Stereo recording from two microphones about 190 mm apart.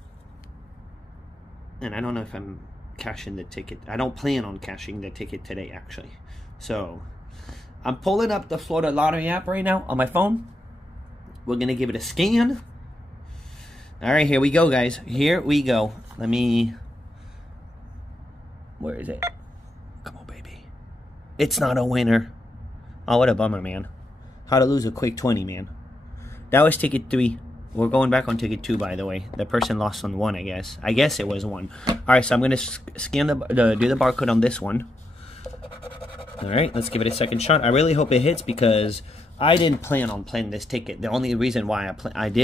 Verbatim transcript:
And I don't know if I'm cashing the ticket. I don't plan on cashing the ticket today, actually. So I'm pulling up the Florida Lottery app right now on my phone. We're going to give it a scan. All right, here we go, guys. Here we go. Let me... Where is it? Come on, baby. It's not a winner. Oh, what a bummer, man. How to lose a quick twenty, man. That was ticket three. We're going back on ticket two, by the way. The person lost on one, I guess. I guess it was one. All right, so I'm going to scan the, the do the barcode on this one. All right, let's give it a second shot. I really hope it hits because I didn't plan on playing this ticket. The only reason why I, play, I did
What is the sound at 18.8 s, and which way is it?
Speech, 10° right (ahead or behind).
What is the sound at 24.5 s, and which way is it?
A man's voice, 20° left (ahead or behind).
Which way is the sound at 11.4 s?
Centre (ahead or behind).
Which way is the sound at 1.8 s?
5° left (ahead or behind).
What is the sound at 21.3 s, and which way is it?
Speech, centre (ahead or behind).